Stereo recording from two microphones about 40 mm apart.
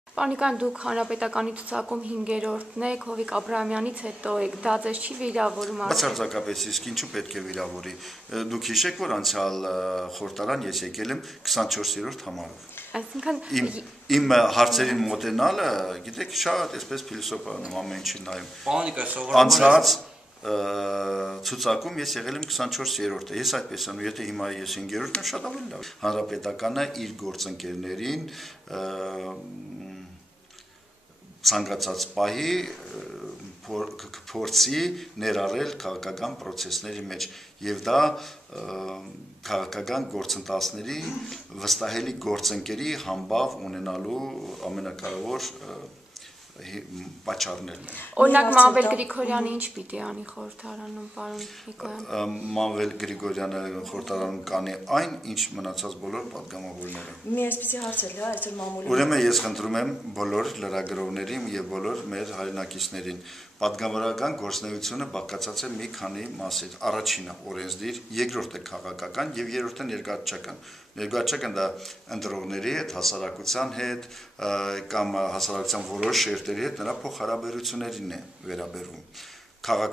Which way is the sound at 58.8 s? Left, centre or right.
Centre.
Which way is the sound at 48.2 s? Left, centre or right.
Right.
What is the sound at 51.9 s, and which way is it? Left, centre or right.
Speech, centre.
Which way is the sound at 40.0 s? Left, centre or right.
Centre.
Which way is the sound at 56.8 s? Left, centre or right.
Left.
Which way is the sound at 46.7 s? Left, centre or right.
Centre.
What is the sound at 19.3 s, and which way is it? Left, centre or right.
A man's voice, centre.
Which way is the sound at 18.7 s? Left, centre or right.
Right.